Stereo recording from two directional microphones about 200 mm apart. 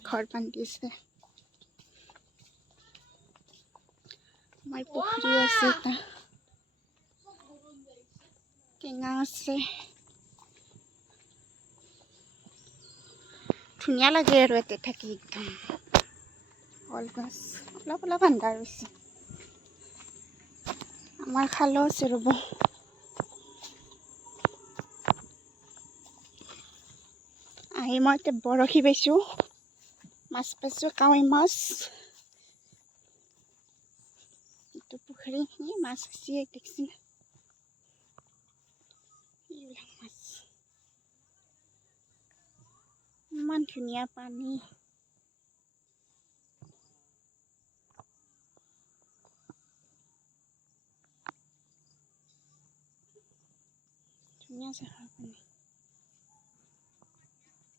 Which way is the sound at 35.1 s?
15° left (ahead or behind).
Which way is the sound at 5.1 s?
20° left (ahead or behind).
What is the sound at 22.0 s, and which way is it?
Speech, 20° left (ahead or behind).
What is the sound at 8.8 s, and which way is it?
Speech, 5° left (ahead or behind).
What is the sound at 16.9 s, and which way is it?
Speech, 10° left (ahead or behind).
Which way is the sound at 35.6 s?
10° left (ahead or behind).